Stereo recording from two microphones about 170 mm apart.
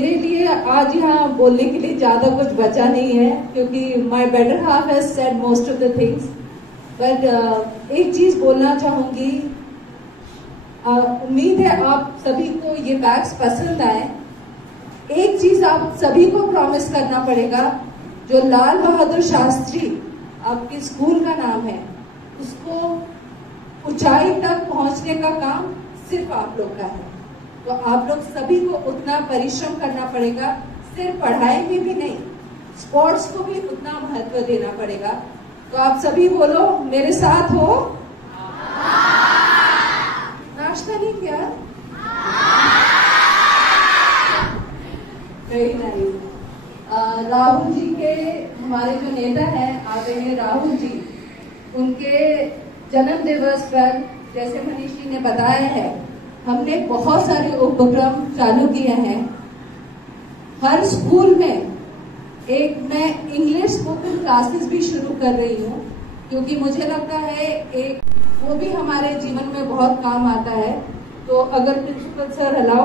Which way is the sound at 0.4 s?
40° right (ahead or behind).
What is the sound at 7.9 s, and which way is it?
A woman's voice, 40° right (ahead or behind).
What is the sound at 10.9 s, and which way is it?
A woman's voice, 45° right (ahead or behind).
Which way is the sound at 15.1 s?
45° right (ahead or behind).